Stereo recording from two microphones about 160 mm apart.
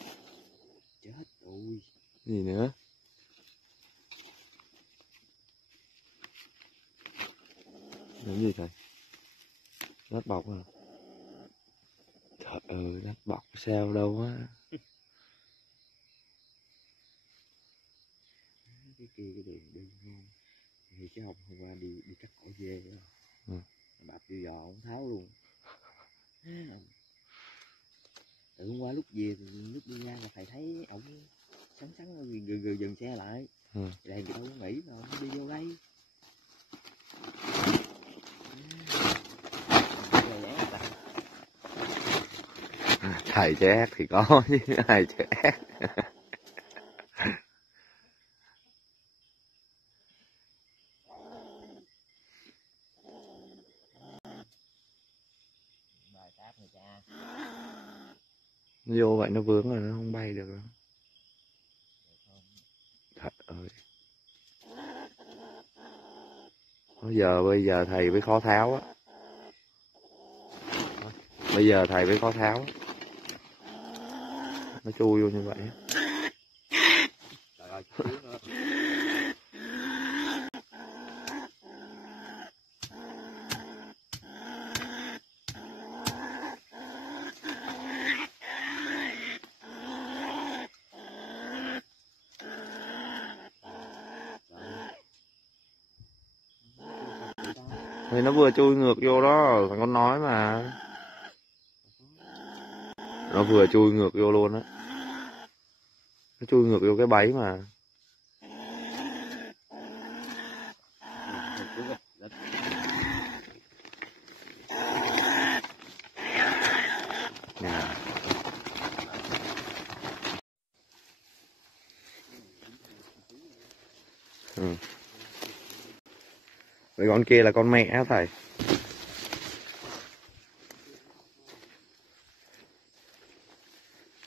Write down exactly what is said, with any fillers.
Chết rồi. Gì nữa? Làm gì thầy? Lát bọc à? Trời ơi, lát bọc sao đâu á. Cái kia cái đường đi ngon. Thì cái hồng hôm qua đi đi cắt cổ dê đó. Ừ. Bạp vô giò không tháo luôn. Từ hôm qua lúc về lúc đi ngang là thầy thấy ổng sắn sắn gần gần dừng xe lại. Ừ. Đèn gì đâu có nghĩ mà ổng đi vô đây. À, thầy chết thì có chứ thầy chết. Nó vô vậy nó vướng rồi nó không bay được đâu. Thật ơi. Bây giờ bây giờ thầy mới khó tháo á. Bây giờ thầy mới khó tháo. Nó chui vô như vậy á. Trời ơi, thì nó vừa chui ngược vô đó, thằng con nói mà. Nó vừa chui ngược vô luôn á. Nó chui ngược vô cái bẫy mà. Ừ. Vậy con kia là con mẹ á thầy.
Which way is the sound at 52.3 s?
15° left (ahead or behind).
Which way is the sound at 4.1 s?
35° left (ahead or behind).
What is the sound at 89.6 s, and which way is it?
Dog, centre (ahead or behind).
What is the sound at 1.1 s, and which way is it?
Cricket, 50° left (ahead or behind).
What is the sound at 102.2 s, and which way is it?
Dog, 10° right (ahead or behind).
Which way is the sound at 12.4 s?
45° left (ahead or behind).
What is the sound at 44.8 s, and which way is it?
Speech, 20° left (ahead or behind).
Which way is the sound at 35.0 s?
25° left (ahead or behind).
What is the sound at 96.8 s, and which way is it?
Wild animals, 10° right (ahead or behind).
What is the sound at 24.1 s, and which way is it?
Speech, 55° left (ahead or behind).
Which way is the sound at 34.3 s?
30° left (ahead or behind).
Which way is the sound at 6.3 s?
55° left (ahead or behind).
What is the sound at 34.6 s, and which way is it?
Speech, 45° left (ahead or behind).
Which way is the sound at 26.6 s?
50° left (ahead or behind).